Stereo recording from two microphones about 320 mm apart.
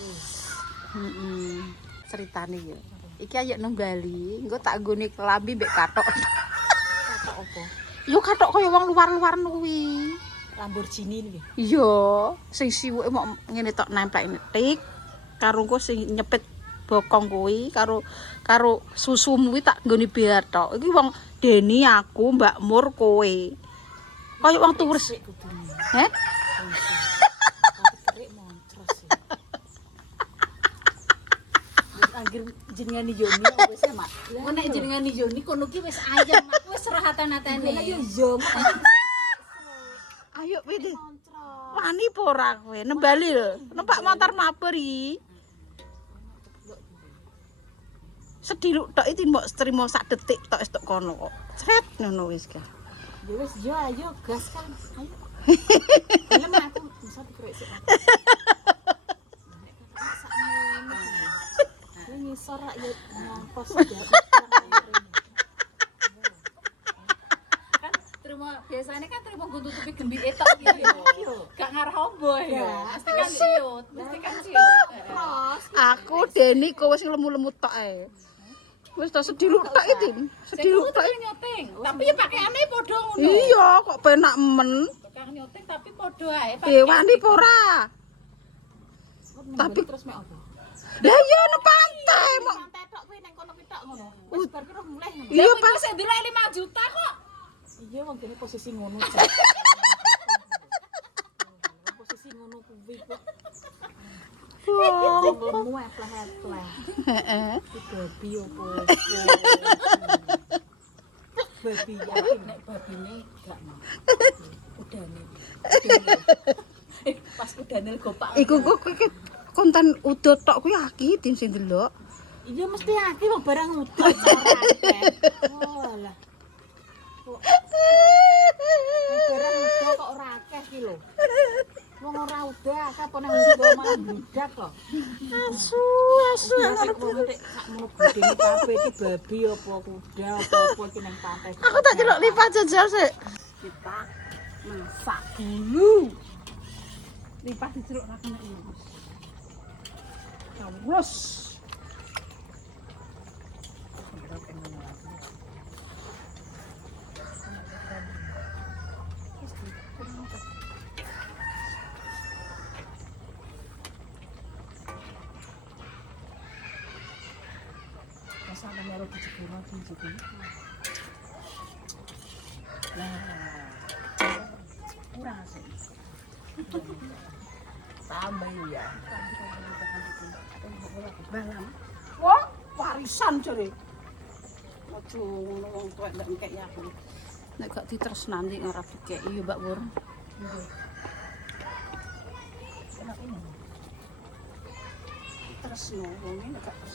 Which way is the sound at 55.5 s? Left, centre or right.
Left.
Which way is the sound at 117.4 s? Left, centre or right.
Centre.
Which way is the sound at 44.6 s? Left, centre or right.
Centre.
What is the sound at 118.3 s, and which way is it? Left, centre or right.
Speech, left.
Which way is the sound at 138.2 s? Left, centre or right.
Left.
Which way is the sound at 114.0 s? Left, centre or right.
Left.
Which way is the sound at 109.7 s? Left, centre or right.
Left.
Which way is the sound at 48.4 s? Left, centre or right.
Centre.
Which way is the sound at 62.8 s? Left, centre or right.
Centre.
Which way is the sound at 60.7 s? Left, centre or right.
Centre.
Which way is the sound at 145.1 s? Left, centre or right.
Centre.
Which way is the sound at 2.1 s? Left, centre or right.
Centre.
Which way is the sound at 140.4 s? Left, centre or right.
Centre.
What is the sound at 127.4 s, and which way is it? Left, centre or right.
Wail, left.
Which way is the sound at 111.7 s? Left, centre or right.
Left.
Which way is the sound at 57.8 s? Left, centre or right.
Centre.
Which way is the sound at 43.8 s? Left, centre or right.
Centre.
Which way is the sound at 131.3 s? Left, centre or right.
Left.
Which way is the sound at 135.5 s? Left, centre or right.
Centre.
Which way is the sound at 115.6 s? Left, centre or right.
Left.